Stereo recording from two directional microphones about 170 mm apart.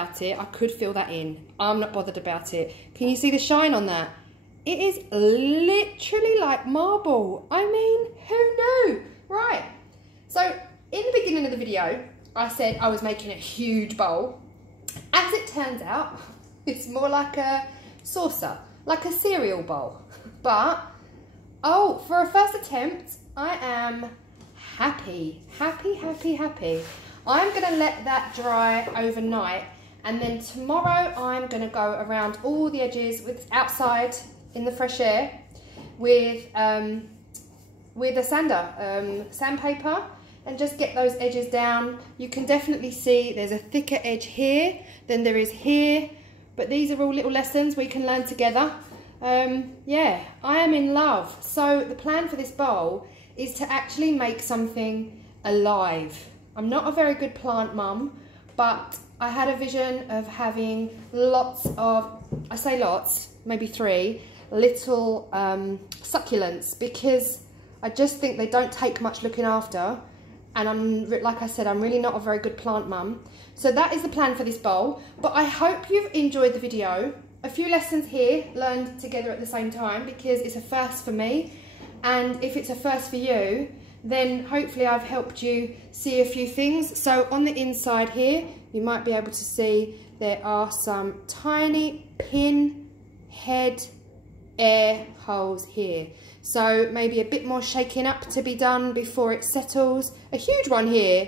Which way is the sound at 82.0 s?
35° right (ahead or behind).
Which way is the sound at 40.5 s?
25° right (ahead or behind).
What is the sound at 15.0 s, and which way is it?
A woman's voice, 30° right (ahead or behind).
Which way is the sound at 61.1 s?
25° right (ahead or behind).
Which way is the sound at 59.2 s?
30° right (ahead or behind).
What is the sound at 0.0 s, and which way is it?
A woman's voice, 35° right (ahead or behind).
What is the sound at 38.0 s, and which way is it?
A woman's voice, 25° right (ahead or behind).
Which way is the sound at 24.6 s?
30° right (ahead or behind).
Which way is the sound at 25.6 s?
30° right (ahead or behind).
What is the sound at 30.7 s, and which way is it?
A woman's voice, 30° right (ahead or behind).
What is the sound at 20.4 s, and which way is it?
A woman's voice, 25° right (ahead or behind).